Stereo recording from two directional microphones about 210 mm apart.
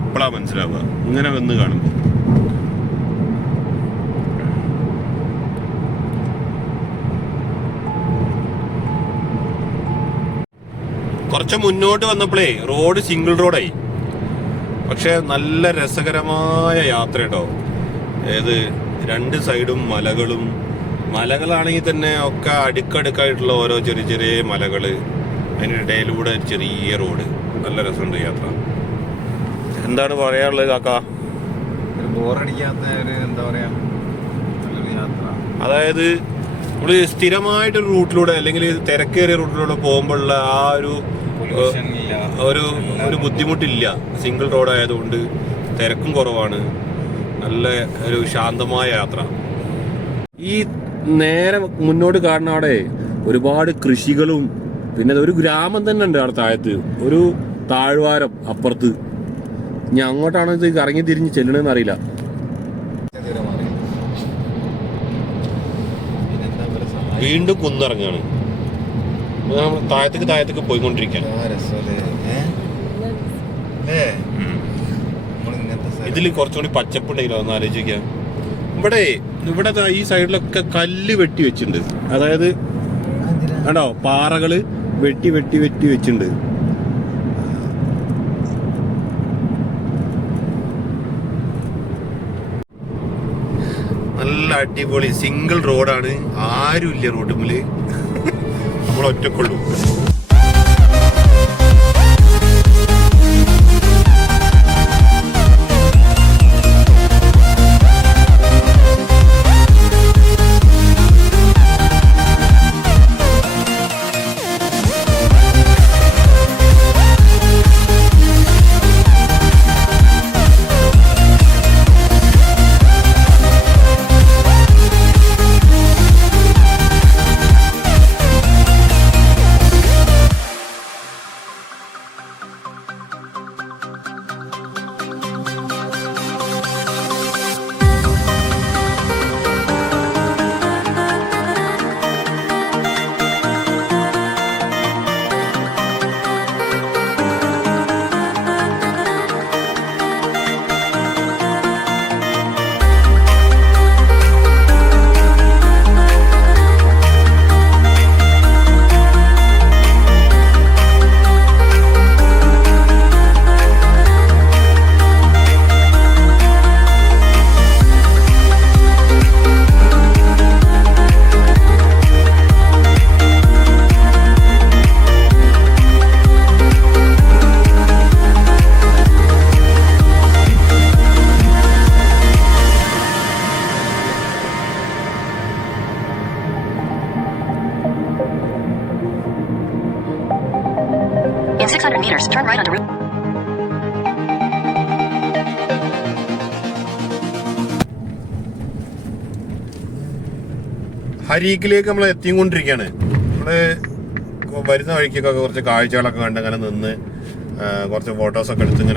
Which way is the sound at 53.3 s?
15° right (ahead or behind).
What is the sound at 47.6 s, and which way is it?
Speech, centre (ahead or behind).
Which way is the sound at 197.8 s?
Centre (ahead or behind).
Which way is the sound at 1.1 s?
Centre (ahead or behind).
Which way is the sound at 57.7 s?
15° right (ahead or behind).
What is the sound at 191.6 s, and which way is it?
Speech, 5° left (ahead or behind).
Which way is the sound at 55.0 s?
15° right (ahead or behind).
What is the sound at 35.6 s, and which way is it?
Speech, 10° right (ahead or behind).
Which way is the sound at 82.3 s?
5° right (ahead or behind).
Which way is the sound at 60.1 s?
20° right (ahead or behind).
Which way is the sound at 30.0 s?
10° left (ahead or behind).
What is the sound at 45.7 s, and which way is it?
Speech, centre (ahead or behind).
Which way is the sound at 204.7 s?
Centre (ahead or behind).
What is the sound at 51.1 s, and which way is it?
Speech, 5° right (ahead or behind).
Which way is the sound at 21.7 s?
5° right (ahead or behind).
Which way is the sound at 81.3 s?
20° right (ahead or behind).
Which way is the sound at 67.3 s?
Centre (ahead or behind).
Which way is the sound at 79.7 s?
10° right (ahead or behind).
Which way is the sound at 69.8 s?
Centre (ahead or behind).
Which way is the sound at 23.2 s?
Centre (ahead or behind).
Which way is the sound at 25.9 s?
Centre (ahead or behind).